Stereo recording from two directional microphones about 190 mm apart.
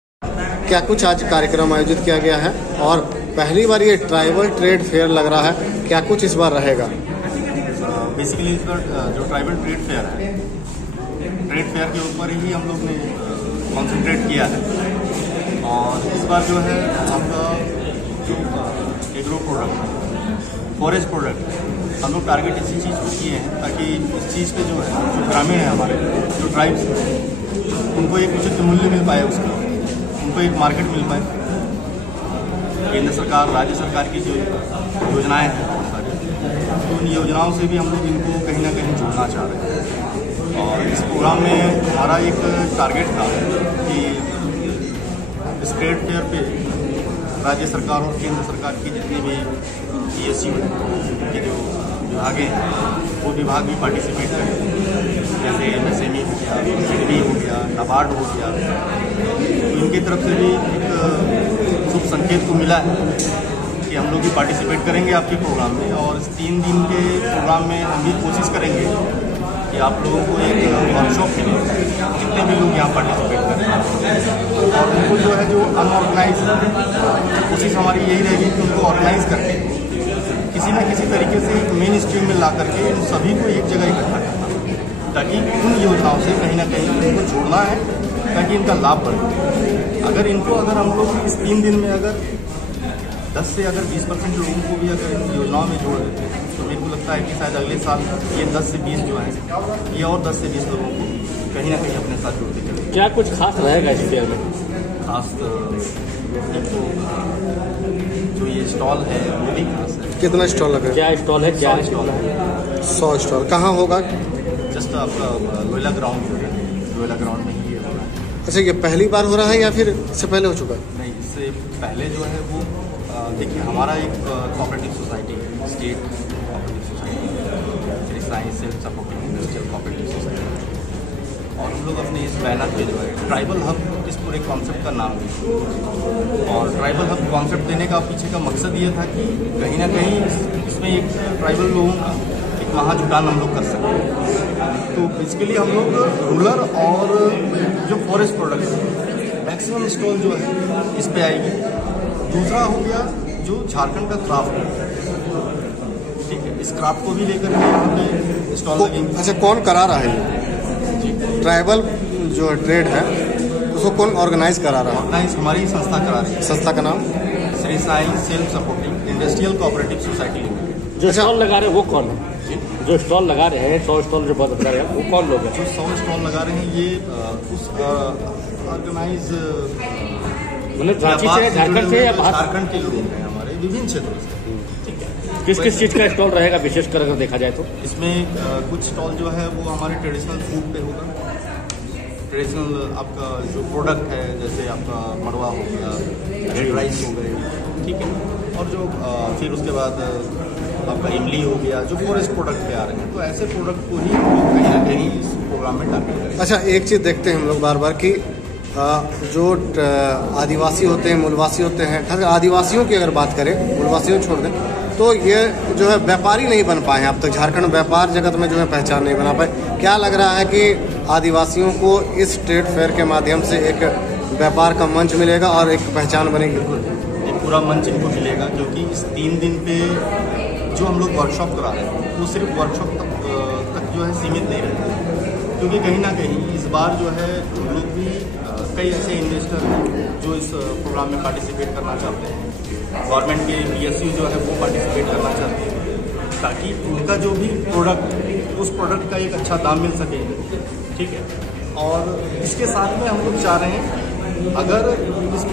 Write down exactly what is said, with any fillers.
क्या कुछ आज कार्यक्रम आयोजित किया गया है और पहली बार ये ट्राइबल ट्रेड फेयर लग रहा है, क्या कुछ इस बार रहेगा? बेसिकली इस बार जो ट्राइबल ट्रेड फेयर है, ट्रेड फेयर के ऊपर ही हम लोग ने कॉन्सेंट्रेट किया है। और इस बार जो है आपका जो एग्रो प्रोडक्ट, फॉरेस्ट प्रोडक्ट, हम लोग टारगेट इसी चीज़ को किए हैं ताकि इस चीज़ पे जो है जो ग्रामीण है हमारे जो ट्राइब्स उनको एक उचित मूल्य मिल पाए, उसका उनको एक मार्केट मिल पाए। केंद्र सरकार, राज्य सरकार की जो योजनाएं हैं बहुत सारी, तो उन योजनाओं से भी हम लोग इनको कहीं ना कहीं जोड़ना चाह रहे हैं। और इस प्रोग्राम में हमारा एक टारगेट था कि इस ट्रेड फेयर पे राज्य सरकार और केंद्र सरकार की जितनी भी पी एस यू के जो विभागें हैं वो विभाग भी पार्टिसिपेट करें, जैसे एम एस एम ई हो गया, सिडबी हो गया, नाबार्ड हो गया। तो इनकी तरफ से भी एक शुभ संकेत को मिला है कि हम लोग भी पार्टिसिपेट करेंगे आपके प्रोग्राम में। और इस तीन दिन के प्रोग्राम में हम भी कोशिश करेंगे कि आप लोगों को एक वर्कशॉप मिले, जितने भी लोग यहाँ पार्टिसिपेट करें। और उनको जो है जो अनऑर्गेनाइज, कोशिश हमारी यही रहेगी कि उनको ऑर्गेनाइज करके किसी न किसी तरीके से मेन स्ट्रीम में ला करके इन सभी को एक जगह इकट्ठा करना, ताकि उन योजनाओं से कहीं ना कहीं उनको जोड़ना है ताकि इनका लाभ बढ़े। अगर इनको अगर हम लोग इस तीन दिन में अगर दस से अगर बीस परसेंट लोगों को भी अगर इन योजनाओं में जोड़ देते हैं तो मेरे को लगता है कि शायद अगले साल ये दस से बीस जो है ये और दस से बीस लोगों को कहीं ना कहीं अपने साथ जोड़ते चले। क्या कुछ खास रहेगा इस फेयर में? खास तो जो ये स्टॉल है वो भी खास है। कितना स्टॉल लगा? क्या स्टॉल है? क्या स्टॉल है? सौ स्टॉल। कहाँ होगा? जस्ट आपका लोयला ग्राउंड जो है, लोयला ग्राउंड में ही हो रहा है। अच्छा, ये पहली बार हो रहा है या फिर इससे पहले हो चुका है? नहीं, इससे पहले जो है वो देखिए हमारा एक कोऑपरेटिव सोसाइटी है, state cooperative society, science self supporting industrial cooperative society. और हम लोग अपने इस बैनर पे जो है ट्राइबल हब, इस पूरे कॉन्सेप्ट का नाम है। और ट्राइबल हब कॉन्सेप्ट देने का पीछे का मकसद ये था कि कहीं ना कहीं इसमें एक ट्राइबल लोगों का एक महाजुटान हम लोग कर सकें। तो इसके लिए हम लोग रूरल और जो फॉरेस्ट प्रोडक्ट मैक्सिमम स्टॉल जो है इस पे आएगी। दूसरा हो गया जो झारखंड का क्राफ्ट है, ठीक है, इस क्राफ्ट को भी लेकर के यहाँ पे स्टॉल लगेंगे। अच्छा, कौन करा रहा है ये ट्राइबल जो ट्रेड है उसको कौन ऑर्गेनाइज करा रहा है? ऑर्गेनाइज हमारी संस्था करा रही है। संस्था का नाम Shri Sai self supporting industrial cooperative society limited. जो स्टॉल लगा रहे हैं वो कौन है? जो स्टॉल लगा रहे हैं, सौ स्टॉल जो बता रहे हैं वो कौन लोग हैं? जो सौ स्टॉल लगा रहे हैं ये उस ऑर्गेनाइज मतलब झारखंड से या झारखंड के लोग हैं हमारे विभिन्न क्षेत्रों से। ठीक है, किस किस चीज़ का स्टॉल रहेगा विशेषकर अगर देखा जाए तो? इसमें कुछ स्टॉल जो है वो हमारे ट्रेडिशनल फूड पे होगा। ट्रेडिशनल आपका जो प्रोडक्ट है जैसे आपका मड़वा हो गया, रेड राइस हो गए, ठीक है, और जो फिर उसके बाद आपका इमली हो गया, जो फॉरेस्ट प्रोडक्ट पे आ रहे हैं, तो ऐसे प्रोडक्ट को ही हम लोग कहीं ना कहीं इस प्रोग्राम में टारगेट करेंगे। अच्छा, एक चीज़ देखते हैं हम लोग बार बार कि जो आदिवासी होते हैं, मूलवासी होते हैं, खासकर आदिवासियों की अगर बात करें, मूलवासियों छोड़ दें, तो ये जो है व्यापारी नहीं बन पाए हैं अब तक। झारखंड व्यापार जगत में जो है पहचान नहीं बना पाए। क्या लग रहा है कि आदिवासियों को इस ट्रेड फेयर के माध्यम से एक व्यापार का मंच मिलेगा और एक पहचान बनेगी? एक पूरा मंच इनको मिलेगा, क्योंकि इस तीन दिन पे जो हम लोग वर्कशॉप करा रहे हैं वो सिर्फ वर्कशॉप तक, तक जो है सीमित नहीं रहेगा, क्योंकि कहीं ना कहीं इस बार जो है हम लोग भी कई ऐसे इन्वेस्टर हैं जो इस प्रोग्राम में पार्टिसिपेट करना चाहते हैं। गवर्नमेंट के पी एस यू जो है वो पार्टिसिपेट करना चाहते हैं, ताकि उनका जो भी प्रोडक्ट उस प्रोडक्ट का एक अच्छा दाम मिल सके, ठीक है। और इसके साथ में हम लोग चाह रहे हैं अगर इस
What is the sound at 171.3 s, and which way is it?
A man's voice, 40° left (ahead or behind).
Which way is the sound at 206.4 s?
Centre (ahead or behind).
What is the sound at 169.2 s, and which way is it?
A man's voice, 5° right (ahead or behind).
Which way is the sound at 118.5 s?
Centre (ahead or behind).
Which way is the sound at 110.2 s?
Centre (ahead or behind).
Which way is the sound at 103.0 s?
40° left (ahead or behind).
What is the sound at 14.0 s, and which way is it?
A man's voice, centre (ahead or behind).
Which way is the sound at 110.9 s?
40° left (ahead or behind).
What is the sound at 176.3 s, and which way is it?
A man's voice, 5° right (ahead or behind).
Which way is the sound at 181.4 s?
45° left (ahead or behind).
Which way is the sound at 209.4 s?
Centre (ahead or behind).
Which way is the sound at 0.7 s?
Centre (ahead or behind).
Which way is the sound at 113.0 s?
Centre (ahead or behind).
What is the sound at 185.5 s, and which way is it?
A man's voice, 45° left (ahead or behind).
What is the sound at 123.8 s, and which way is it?
A man's voice, centre (ahead or behind).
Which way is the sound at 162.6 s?
Centre (ahead or behind).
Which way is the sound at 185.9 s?
45° left (ahead or behind).